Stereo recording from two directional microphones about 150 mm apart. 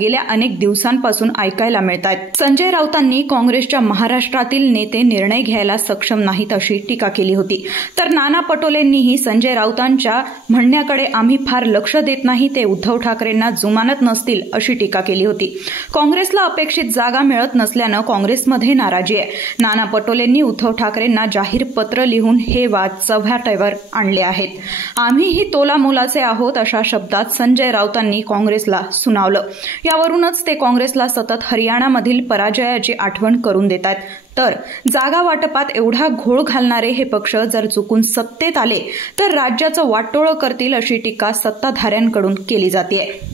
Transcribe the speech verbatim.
गेल्या अनेक दिवसांपासून ऐकायला मिळतात। संजय राऊतांनी काँग्रेसच्या महाराष्ट्रातील नेते निर्णय घ्यायला सक्षम नाहीत अशी टीका केली होती। तर नाना पटोलेंनीही संजय राऊतांच्या म्हणण्याकडे आम्ही फार लक्ष देत नाही, ते उद्धव ठाकरेंना जुमानत नसतील अशी टीका केली होती। काँग्रेसला अपेक्षित जागा मिळत नसल्यानं काँग्रेसमध्ये नाराजी आहे। नाना पटोलेंनी उद्धव ठाकरेंना जाहीर पत्र लिहून हे वाद चव्हाट्यावर आणले आहेत। आम्हीही तोलामोलाचे आहोत अशा शब्दात संजय राऊतांनी काँग्रेसला सुनावलं। यावरूनच ते काँग्रेसला सतत हरियाणामधील पराजयाची आठवण करून देतात। तर जागा वाटपात एवढा घोळ घालणारे हे पक्ष जर चुकून सत्तेत आले तर राज्याचं वाटोळं करतील अशी टीका सत्ताधाऱ्यांकडून केली जाते।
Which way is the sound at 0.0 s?
15° right (ahead or behind).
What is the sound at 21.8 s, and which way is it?
A woman's voice, 15° right (ahead or behind).